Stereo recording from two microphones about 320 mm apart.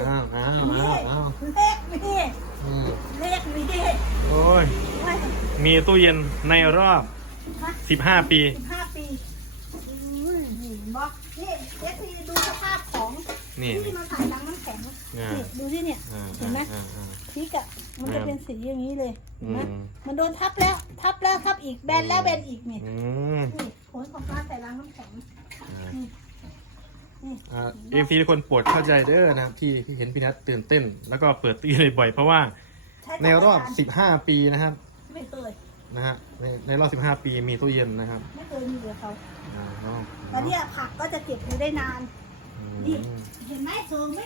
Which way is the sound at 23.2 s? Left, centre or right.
Centre.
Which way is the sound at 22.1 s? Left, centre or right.
Centre.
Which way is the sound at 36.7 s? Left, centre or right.
Centre.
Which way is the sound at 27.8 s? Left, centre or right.
Centre.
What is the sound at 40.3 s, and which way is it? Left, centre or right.
A woman's voice, centre.